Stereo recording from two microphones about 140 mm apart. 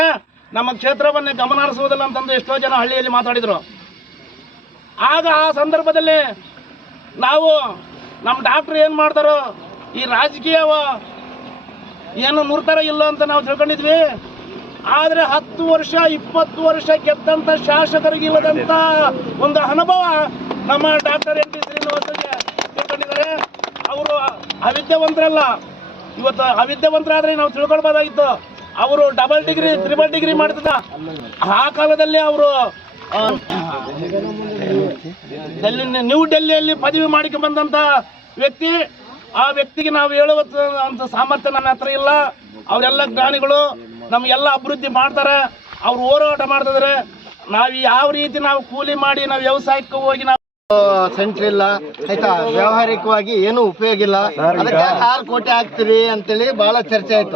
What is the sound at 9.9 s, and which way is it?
Speech, 10° left (ahead or behind).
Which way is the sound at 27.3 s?
15° left (ahead or behind).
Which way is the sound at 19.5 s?
15° left (ahead or behind).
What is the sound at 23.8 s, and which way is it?
Speech, 40° right (ahead or behind).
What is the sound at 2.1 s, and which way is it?
Speech, 10° left (ahead or behind).